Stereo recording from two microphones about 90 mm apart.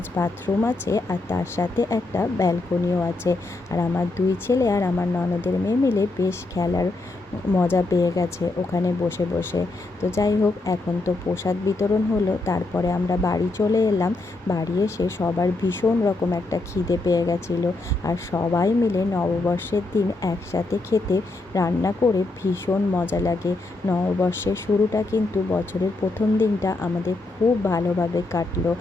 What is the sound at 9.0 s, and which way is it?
Speech, 25° left (ahead or behind).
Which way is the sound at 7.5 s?
25° left (ahead or behind).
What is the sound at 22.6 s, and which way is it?
Speech, 25° left (ahead or behind).